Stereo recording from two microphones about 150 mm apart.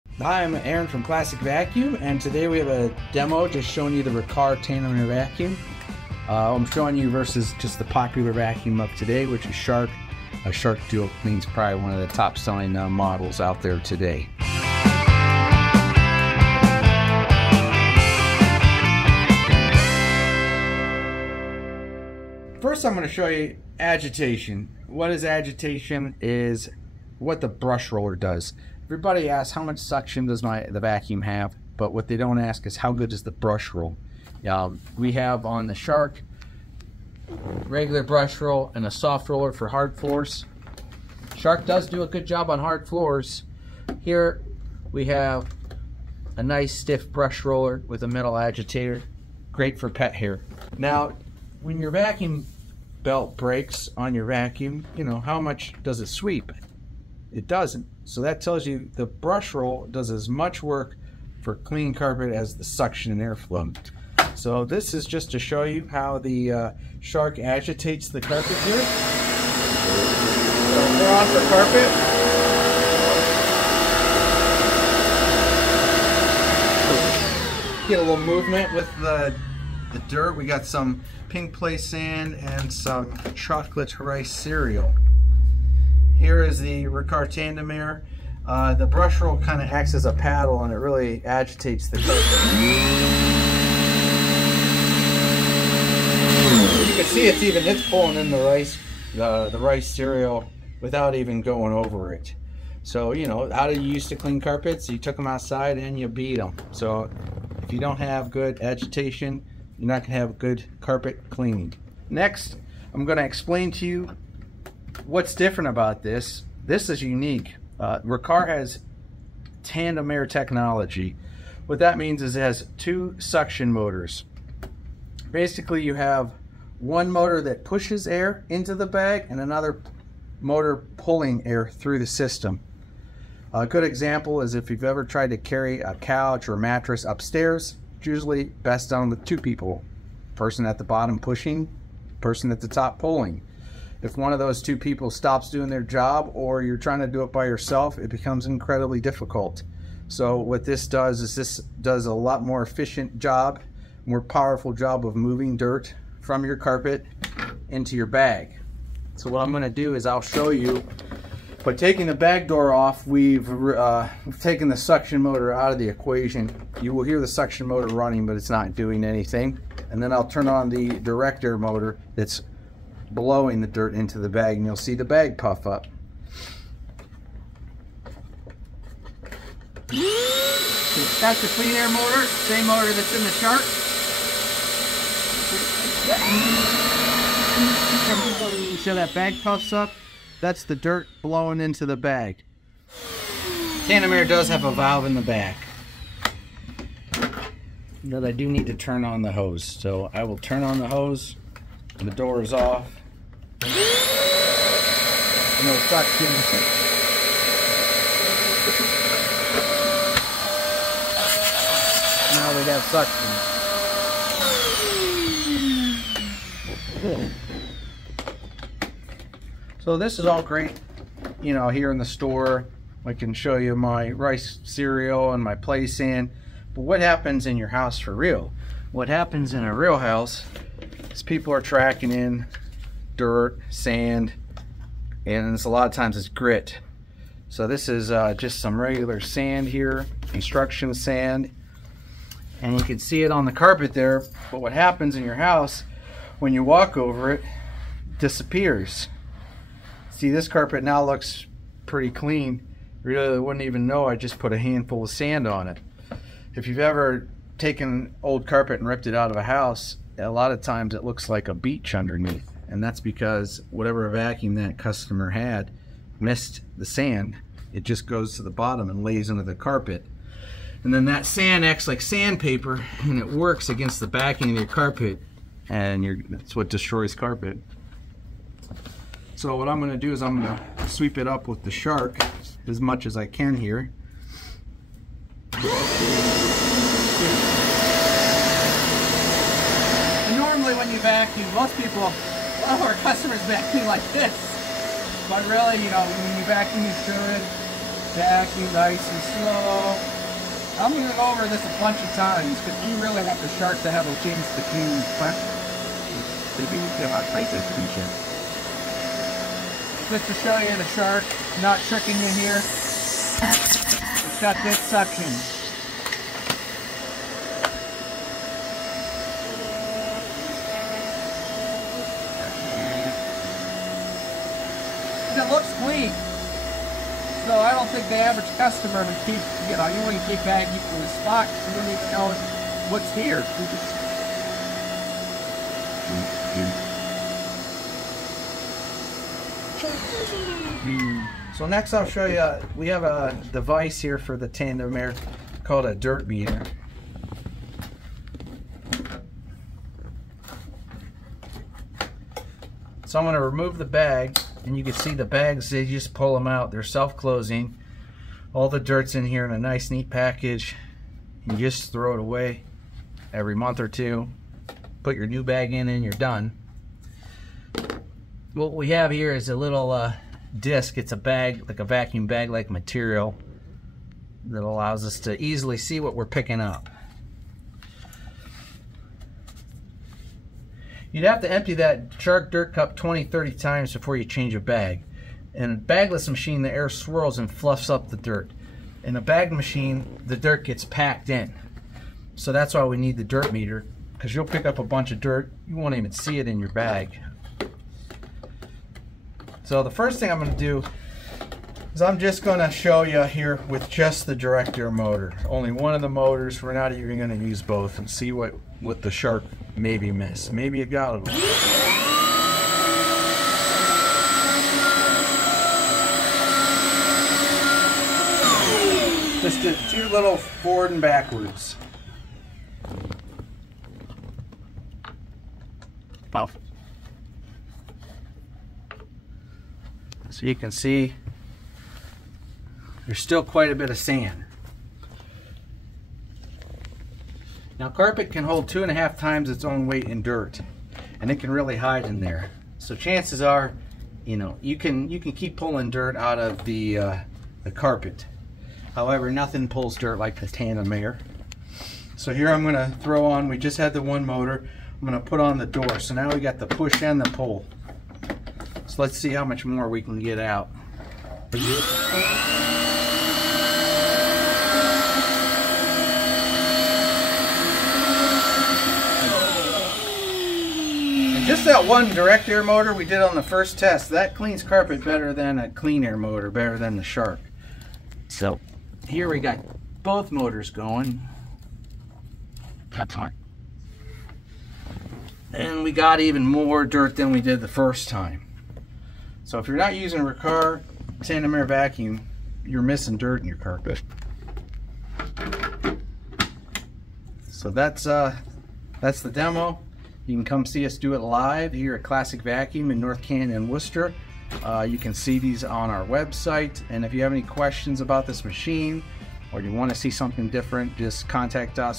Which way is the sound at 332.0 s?
Centre (ahead or behind).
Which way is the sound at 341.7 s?
20° left (ahead or behind).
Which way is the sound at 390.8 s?
Centre (ahead or behind).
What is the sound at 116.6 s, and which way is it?
Speech, centre (ahead or behind).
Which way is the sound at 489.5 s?
5° right (ahead or behind).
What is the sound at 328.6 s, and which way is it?
Speech, 15° left (ahead or behind).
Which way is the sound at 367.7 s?
5° right (ahead or behind).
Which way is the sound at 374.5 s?
Centre (ahead or behind).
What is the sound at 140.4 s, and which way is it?
Speech, centre (ahead or behind).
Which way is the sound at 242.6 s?
Centre (ahead or behind).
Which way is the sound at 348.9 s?
15° left (ahead or behind).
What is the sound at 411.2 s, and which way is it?
Vacuum cleaner, 10° left (ahead or behind).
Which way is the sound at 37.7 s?
5° left (ahead or behind).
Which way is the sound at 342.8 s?
Centre (ahead or behind).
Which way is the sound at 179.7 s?
5° left (ahead or behind).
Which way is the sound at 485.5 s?
Centre (ahead or behind).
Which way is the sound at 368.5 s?
Centre (ahead or behind).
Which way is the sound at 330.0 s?
Centre (ahead or behind).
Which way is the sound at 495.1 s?
10° left (ahead or behind).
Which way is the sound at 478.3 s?
Centre (ahead or behind).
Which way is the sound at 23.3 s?
5° left (ahead or behind).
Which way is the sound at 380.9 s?
10° left (ahead or behind).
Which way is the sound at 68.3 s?
10° left (ahead or behind).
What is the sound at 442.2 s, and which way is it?
Speech, 5° left (ahead or behind).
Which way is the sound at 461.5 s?
10° left (ahead or behind).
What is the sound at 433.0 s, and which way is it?
Speech, centre (ahead or behind).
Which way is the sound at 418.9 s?
15° left (ahead or behind).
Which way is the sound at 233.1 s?
Centre (ahead or behind).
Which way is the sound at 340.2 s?
10° left (ahead or behind).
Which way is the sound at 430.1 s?
Centre (ahead or behind).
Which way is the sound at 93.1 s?
5° right (ahead or behind).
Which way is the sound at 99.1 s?
5° right (ahead or behind).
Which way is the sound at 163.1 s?
5° left (ahead or behind).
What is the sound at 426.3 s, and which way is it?
Speech, centre (ahead or behind).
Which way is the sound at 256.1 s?
5° left (ahead or behind).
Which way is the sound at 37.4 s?
25° left (ahead or behind).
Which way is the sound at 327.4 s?
5° right (ahead or behind).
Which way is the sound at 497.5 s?
Centre (ahead or behind).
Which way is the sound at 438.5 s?
5° right (ahead or behind).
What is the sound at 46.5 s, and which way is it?
Speech, centre (ahead or behind).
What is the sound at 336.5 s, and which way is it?
Vacuum cleaner, centre (ahead or behind).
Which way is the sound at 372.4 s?
Centre (ahead or behind).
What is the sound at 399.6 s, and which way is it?
Speech, 5° left (ahead or behind).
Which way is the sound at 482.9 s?
Centre (ahead or behind).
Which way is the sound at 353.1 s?
Centre (ahead or behind).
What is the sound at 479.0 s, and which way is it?
Speech, centre (ahead or behind).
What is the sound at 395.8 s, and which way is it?
Speech, centre (ahead or behind).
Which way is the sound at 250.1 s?
5° left (ahead or behind).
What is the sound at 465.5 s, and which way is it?
Vacuum cleaner, 10° left (ahead or behind).